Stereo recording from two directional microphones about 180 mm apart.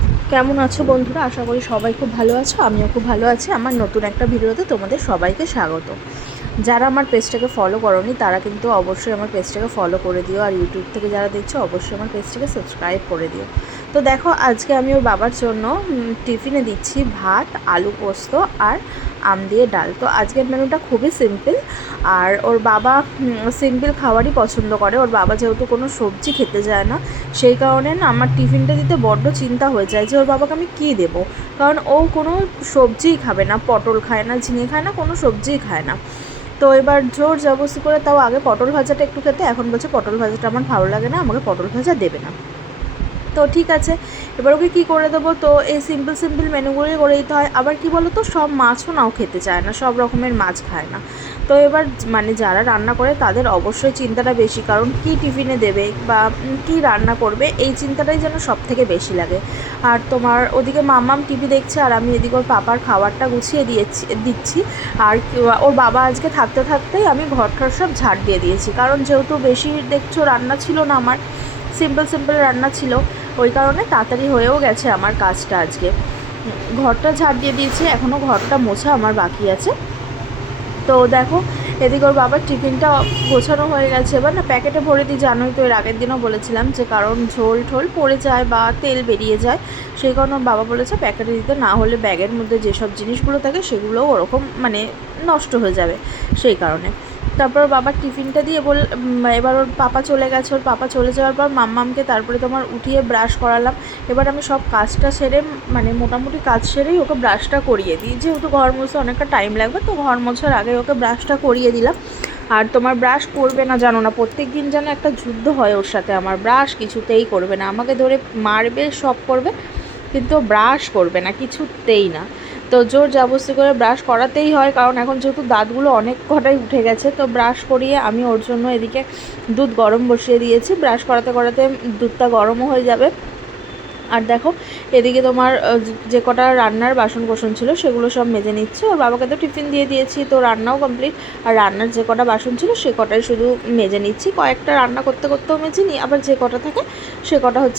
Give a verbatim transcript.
কেমন আছো বন্ধুরা? আশা করি সবাই খুব ভালো আছো, আমিও খুব ভালো আছি। আমার নতুন একটা ভিডিওতে তোমাদের সবাইকে স্বাগত। যারা আমার পেজটাকে ফলো করোনি তারা কিন্তু অবশ্যই আমার পেজটাকে ফলো করে দিও, আর ইউটিউব থেকে যারা দেখছো অবশ্যই আমার পেজটাকে সাবস্ক্রাইব করে দিও। তো দেখো, আজকে আমি ওর বাবার জন্য টিফিনে দিচ্ছি ভাত, আলু পোস্ত আর আম দিয়ে ডাল। তো আজকের মেনুটা খুবই সিম্পল, আর ওর বাবা সিম্পল খাবারই পছন্দ করে। ওর বাবা যেহেতু কোনো সবজি খেতে যায় না, সেই কারণে না আমার টিফিনটা দিতে বড্ড চিন্তা হয়ে যায় যে ওর বাবাকে আমি কী দেবো, কারণ ও কোনো সবজিই খাবে না, পটল খায় না, ঝিঙে খায় না, কোনো সবজিই খায় না। তো এবার জোর জবরদস্তি করে, তাও আগে পটল ভাজাটা একটু খেতে, এখন বলছে পটল ভাজাটা আমার ভালো লাগে না, আমাকে পটল ভাজা দেবে না। তো ঠিক আছে, এবার ওকে কী করে দেবো? তো এই সিম্পল সিম্পল মেনুগুলোই করে দিতে হয়। আবার কি বলো তো, সব মাছও নাও খেতে চায় না, সব রকমের মাছ খায় না। তো এবার মানে যারা রান্না করে তাদের অবশ্যই চিন্তাটা বেশি, কারণ কী টিফিনে দেবে বা কী রান্না করবে, এই চিন্তাটাই যেন সব থেকে বেশি লাগে। আর তোমার ওদিকে মাম্মাম টিভি দেখছে, আর আমি এদিকে ওর পাপার খাবারটা গুছিয়ে দিয়েছি দিচ্ছি আর ওর বাবা আজকে থাকতে থাকতেই আমি ঘরটার সব ঝাড় দিয়ে দিয়েছি, কারণ যেহেতু বেশি দেখছো রান্না ছিল না, আমার সিম্পল সিম্পল রান্না ছিল, ওই কারণে তাড়াতাড়ি হয়েও গেছে আমার কাজটা। আজকে ঘরটা ঝাড় দিয়ে দিয়েছি, এখনও ঘরটা মোছা আমার বাকি আছে। তো দেখো, এদিকে ওর বাবার টিফিনটা গোছানো হয়ে গেছে। এবার না প্যাকেটে ভরে দিই, জানোই তো, এর আগের দিনও বলেছিলাম যে কারণ ঝোল ঠোল পড়ে যায় বা তেল বেরিয়ে যায়, সেই কারণে ওর বাবা বলেছে প্যাকেটে দিতে, না হলে ব্যাগের মধ্যে যেসব জিনিসগুলো থাকে সেগুলোও ওরকম মানে নষ্ট হয়ে যাবে, সেই কারণে। তারপর ওর বাবার টিফিনটা দিয়ে বল এবার ওর পাপা চলে গেছে। ওর পাপা চলে যাওয়ার পর মাম্মামকে তারপরে তোমার উঠিয়ে ব্রাশ করালাম। এবার আমি সব কাজটা সেরে মানে মোটামুটি কাজ সেরেই ওকে ব্রাশটা করিয়ে দিই, যেহেতু ঘর মোছা অনেকটা টাইম লাগবে, তো ঘর মোছার আগে ওকে ব্রাশটা করিয়ে দিলাম। আর তোমার ব্রাশ করবে না, জানো না, প্রত্যেক দিন যেন একটা যুদ্ধ হয় ওর সাথে আমার। ব্রাশ কিছুতেই করবে না, আমাকে ধরে মারবে, সব করবে, কিন্তু ব্রাশ করবে না কিছুতেই না। তো জোর জবরদস্তি করে ব্রাশ করাতেই হয়, কারণ এখন যেহেতু দাঁতগুলো অনেক কটাই উঠে গেছে। তো ব্রাশ করিয়ে আমি ওর জন্য এদিকে দুধ গরম বসিয়ে দিয়েছি, ব্রাশ করাতে করাতে দুধটা গরমও হয়ে যাবে। আর দেখো, এদিকে তোমার যে কটা রান্নার বাসন কোসন ছিল সেগুলো সব মেজে নিচ্ছে। ওর বাবাকে তো টিফিন দিয়ে দিয়েছি, তো রান্নাও কমপ্লিট। আর রান্নার যে কটা বাসন ছিল সে কটাই শুধু মেজে নিচ্ছি, কয়েকটা রান্না করতে করতেও মেজে নিই, আবার যে কটা থাকে সে কটা হচ্ছে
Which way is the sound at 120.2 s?
Centre (ahead or behind).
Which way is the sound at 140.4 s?
5° right (ahead or behind).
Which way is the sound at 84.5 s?
25° right (ahead or behind).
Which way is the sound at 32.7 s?
20° right (ahead or behind).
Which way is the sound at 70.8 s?
25° right (ahead or behind).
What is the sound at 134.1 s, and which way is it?
A woman's voice, 5° right (ahead or behind).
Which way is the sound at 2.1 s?
35° right (ahead or behind).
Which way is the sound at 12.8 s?
20° right (ahead or behind).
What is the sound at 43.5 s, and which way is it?
A woman's voice, 20° right (ahead or behind).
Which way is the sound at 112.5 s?
Centre (ahead or behind).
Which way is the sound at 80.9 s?
20° right (ahead or behind).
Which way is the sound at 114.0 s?
15° right (ahead or behind).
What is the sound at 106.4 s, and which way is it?
A woman's voice, 20° right (ahead or behind).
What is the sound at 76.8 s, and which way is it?
Speech, 25° right (ahead or behind).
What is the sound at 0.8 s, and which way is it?
Speech, 5° left (ahead or behind).